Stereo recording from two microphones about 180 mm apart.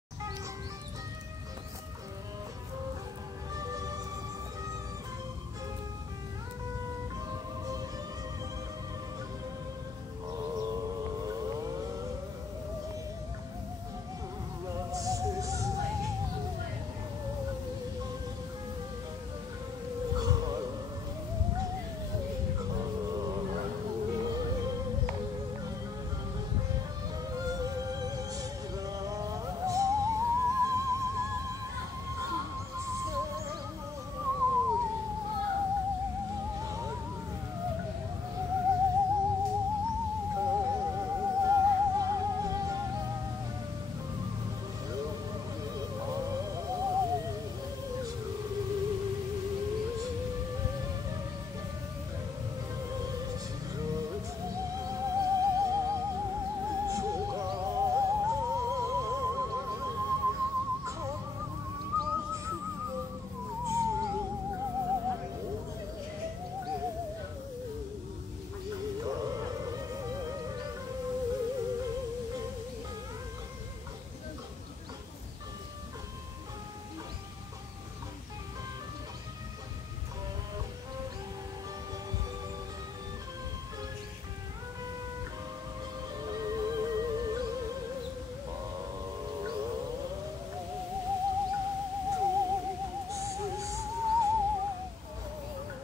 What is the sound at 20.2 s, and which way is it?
Insect, 20° right (ahead or behind).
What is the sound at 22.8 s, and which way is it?
Music, 20° right (ahead or behind).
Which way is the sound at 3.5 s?
20° right (ahead or behind).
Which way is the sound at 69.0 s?
20° right (ahead or behind).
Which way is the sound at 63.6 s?
15° right (ahead or behind).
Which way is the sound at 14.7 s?
20° right (ahead or behind).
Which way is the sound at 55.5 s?
15° right (ahead or behind).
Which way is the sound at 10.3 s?
20° right (ahead or behind).